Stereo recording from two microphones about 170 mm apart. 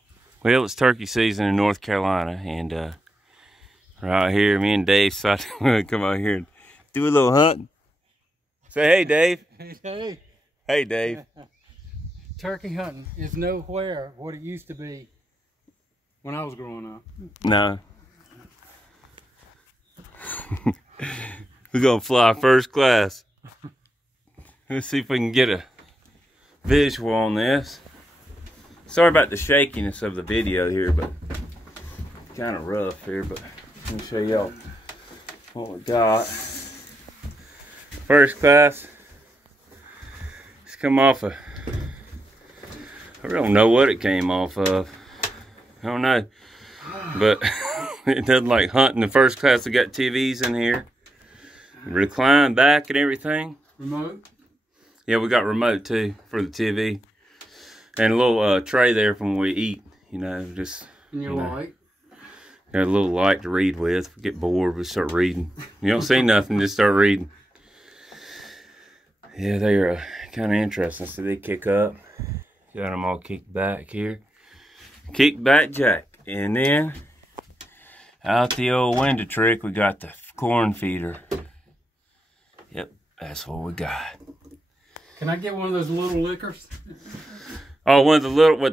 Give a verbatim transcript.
Well, it's turkey season in North Carolina, and uh, right here, me and Dave decided to come out here and do a little hunting. Say hey, Dave. Hey, Dave. Hey, Dave. Turkey hunting is nowhere what it used to be when I was growing up. No. We're gonna fly first class. Let's see if we can get a visual on this. Sorry about the shakiness of the video here, but kind of rough here, but let me show y'all what we got. First class. It's come off of, I really don't know what it came off of. I don't know, but it doesn't like hunting the first class. We got T Vs in here, recline back and everything. Remote? Yeah, we got remote too for the T V. And a little uh, tray there from when we eat, you know, just. And your you know, light. Got a little light to read with. If we get bored, we start reading. You don't see nothing, just start reading. Yeah, they are uh, kind of interesting. So they kick up. Got them all kicked back here. Kick back jack. And then, out the old window trick, we got the corn feeder. Yep, that's what we got. Can I get one of those little lickers? Oh, one of the little, what,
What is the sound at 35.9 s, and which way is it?
Speech, 15° left (ahead or behind).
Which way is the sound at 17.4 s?
25° left (ahead or behind).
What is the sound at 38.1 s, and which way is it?
Speech, 10° right (ahead or behind).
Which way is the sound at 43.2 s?
10° right (ahead or behind).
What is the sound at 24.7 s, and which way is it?
Speech, 5° left (ahead or behind).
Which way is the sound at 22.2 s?
Centre (ahead or behind).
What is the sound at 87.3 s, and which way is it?
Speech, centre (ahead or behind).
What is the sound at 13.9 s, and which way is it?
Speech, 20° right (ahead or behind).